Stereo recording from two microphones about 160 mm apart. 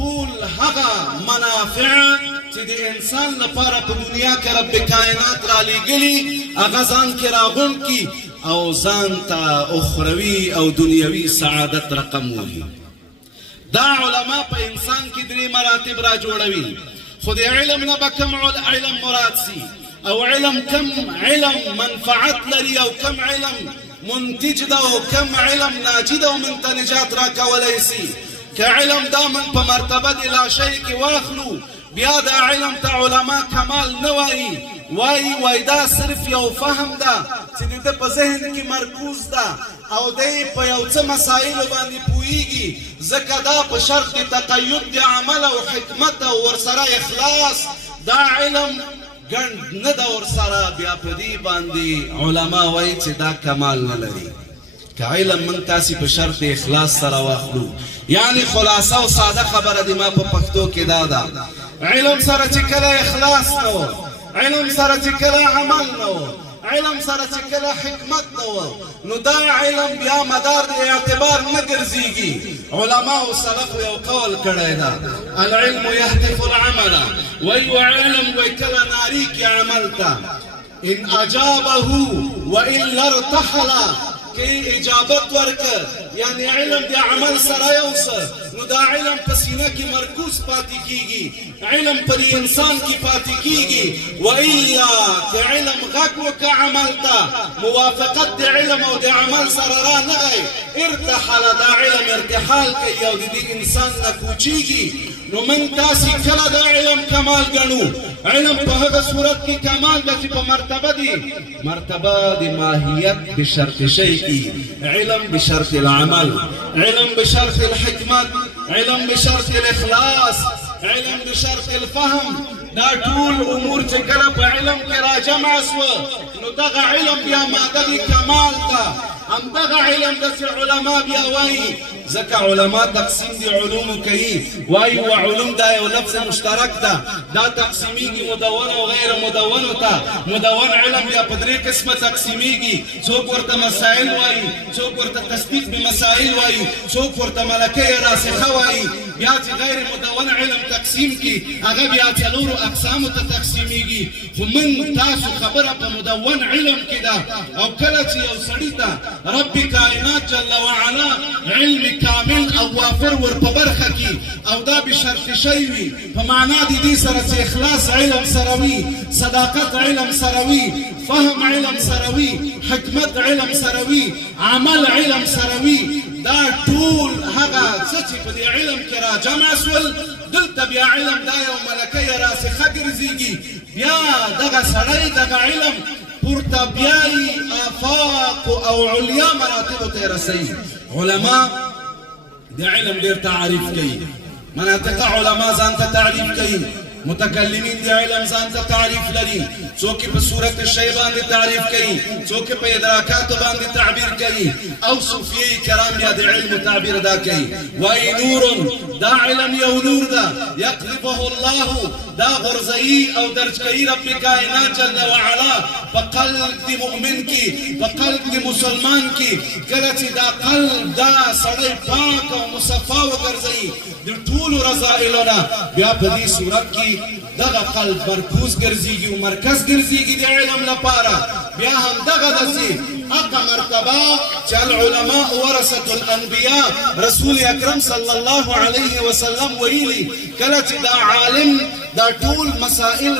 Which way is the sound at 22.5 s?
35° left (ahead or behind).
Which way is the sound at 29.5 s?
35° left (ahead or behind).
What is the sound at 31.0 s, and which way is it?
A man's voice, 10° right (ahead or behind).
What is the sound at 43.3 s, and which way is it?
Speech, 20° right (ahead or behind).